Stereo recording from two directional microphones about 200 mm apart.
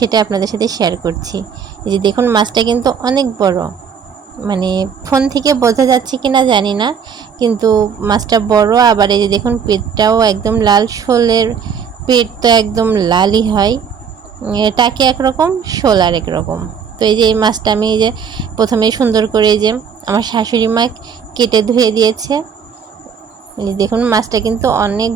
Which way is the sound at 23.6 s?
20° right (ahead or behind).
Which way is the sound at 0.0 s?
20° right (ahead or behind).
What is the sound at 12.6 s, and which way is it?
Speech, 20° right (ahead or behind).